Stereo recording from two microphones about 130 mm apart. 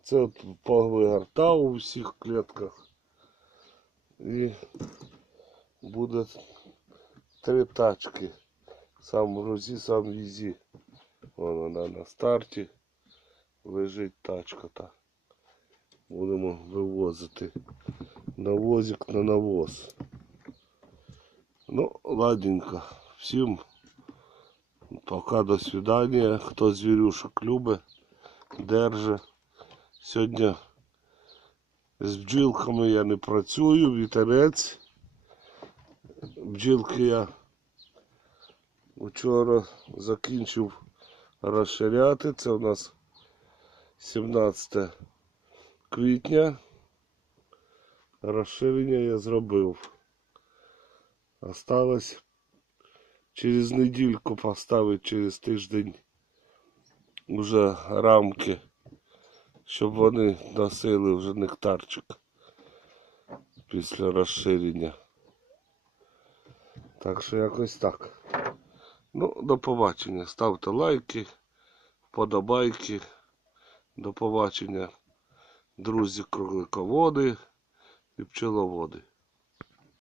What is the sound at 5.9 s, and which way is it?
Speech, 45° right (ahead or behind).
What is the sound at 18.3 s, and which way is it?
Speech, 80° right.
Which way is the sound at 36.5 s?
75° right (ahead or behind).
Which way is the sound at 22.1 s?
50° right (ahead or behind).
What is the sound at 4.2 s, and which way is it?
Speech, 55° right (ahead or behind).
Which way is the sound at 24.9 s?
50° right (ahead or behind).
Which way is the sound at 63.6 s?
65° right (ahead or behind).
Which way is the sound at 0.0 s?
70° right (ahead or behind).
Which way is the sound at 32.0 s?
55° right (ahead or behind).